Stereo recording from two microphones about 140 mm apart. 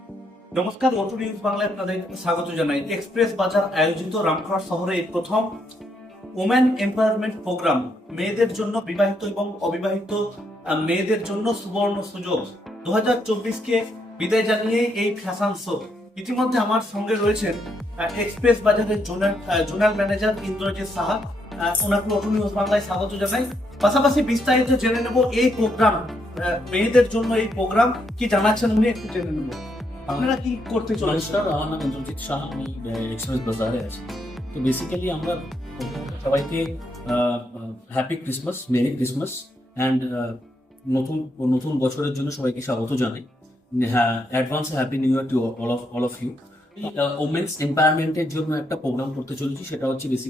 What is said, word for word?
নমস্কার, motor news বাংলায় আপনাদের স্বাগত জানাই। এক্সপ্রেস বাজার আয়োজিত রামপুরহাট শহরে এই প্রথম ওমেন এম্পাওয়ারমেন্ট প্রোগ্রাম, মেয়েদের জন্য, বিবাহিত এবং অবিবাহিত মেয়েদের জন্য সুবর্ণ সুযোগ দু হাজার চব্বিশকে বিদায় জানিয়ে এই ফ্যাশন শো। ইতিমধ্যে আমার সঙ্গে রয়েছেন এক্সপ্রেস বাজারের zonal zonal manager Indrajit Saha, ওনাকে মোটর নিউজ বাংলায় স্বাগত জানাই। পাশাপাশি বিস্তারিত জেনে নেব এই প্রোগ্রাম, মেয়েদের জন্য এই প্রোগ্রাম কি জানাচ্ছেন উনি, একটু জেনে নেব। আপনারা কি করতে চলেছেন? আমার নাম ইন্দ্রজিৎ সাহা, আমি এক্সপ্রেস বাজারে আছি। তো বেসিক্যালি আমরা সবাইকে happy Christmas, merry Christmas and নতুন নতুন বছরের জন্য সবাইকে স্বাগত জানাই। হ্যাঁ, advance happy new year to all of all of you. Women's এম্পাওয়ারমেন্টের জন্য একটা প্রোগ্রাম করতে চলেছি, সেটা হচ্ছে বেসিক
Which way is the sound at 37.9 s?
15° left (ahead or behind).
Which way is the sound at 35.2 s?
Centre (ahead or behind).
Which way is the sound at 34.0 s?
Centre (ahead or behind).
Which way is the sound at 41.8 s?
20° left (ahead or behind).